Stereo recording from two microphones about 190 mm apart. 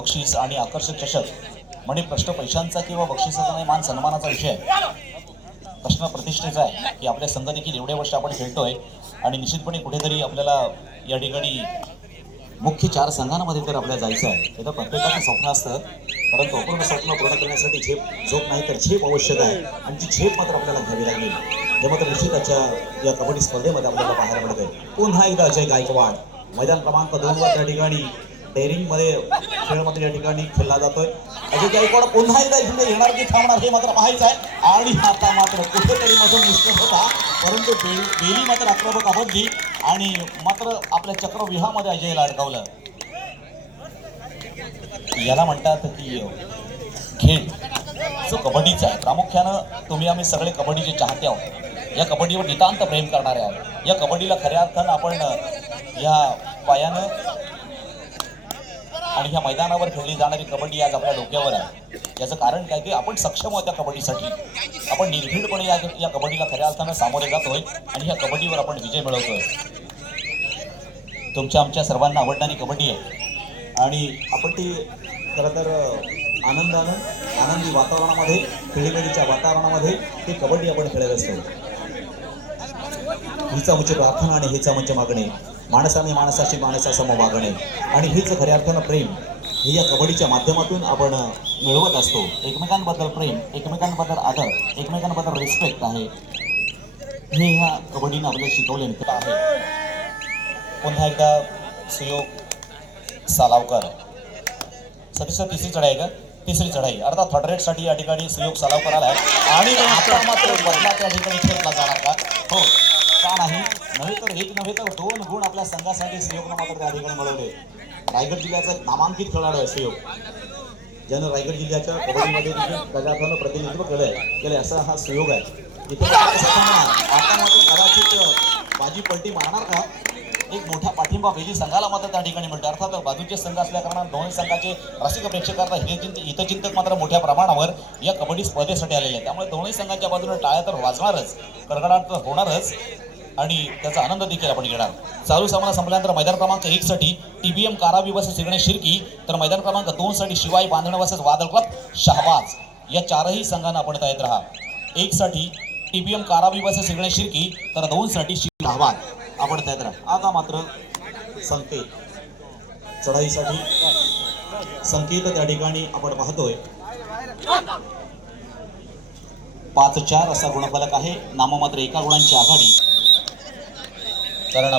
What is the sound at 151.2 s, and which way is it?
A man's voice, 35° left (ahead or behind).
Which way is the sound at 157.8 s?
5° left (ahead or behind).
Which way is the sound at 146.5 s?
40° left (ahead or behind).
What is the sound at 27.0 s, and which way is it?
A man's voice, 35° right (ahead or behind).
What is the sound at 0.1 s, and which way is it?
Speech, 30° left (ahead or behind).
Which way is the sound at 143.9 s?
30° left (ahead or behind).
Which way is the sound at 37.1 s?
25° left (ahead or behind).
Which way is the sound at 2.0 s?
10° left (ahead or behind).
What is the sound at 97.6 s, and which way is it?
A man's voice, 25° right (ahead or behind).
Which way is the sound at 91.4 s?
45° right (ahead or behind).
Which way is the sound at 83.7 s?
60° right (ahead or behind).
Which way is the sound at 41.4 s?
15° right (ahead or behind).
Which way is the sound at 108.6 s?
5° left (ahead or behind).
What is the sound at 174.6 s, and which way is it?
Speech, 10° left (ahead or behind).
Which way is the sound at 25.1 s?
60° right (ahead or behind).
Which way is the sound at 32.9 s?
50° right (ahead or behind).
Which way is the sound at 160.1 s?
20° right (ahead or behind).